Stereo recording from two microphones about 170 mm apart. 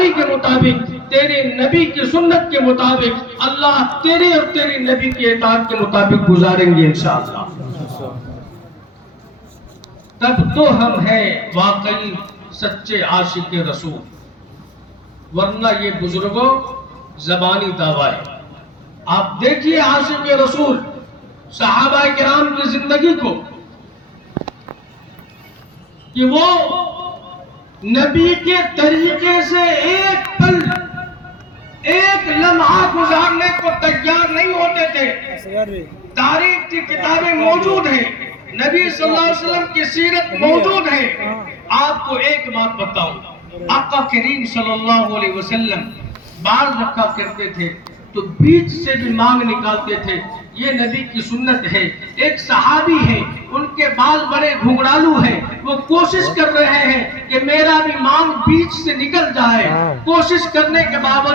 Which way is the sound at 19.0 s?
20° left (ahead or behind).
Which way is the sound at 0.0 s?
25° left (ahead or behind).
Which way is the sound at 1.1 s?
25° left (ahead or behind).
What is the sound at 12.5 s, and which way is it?
Speech, 20° left (ahead or behind).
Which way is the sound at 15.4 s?
20° left (ahead or behind).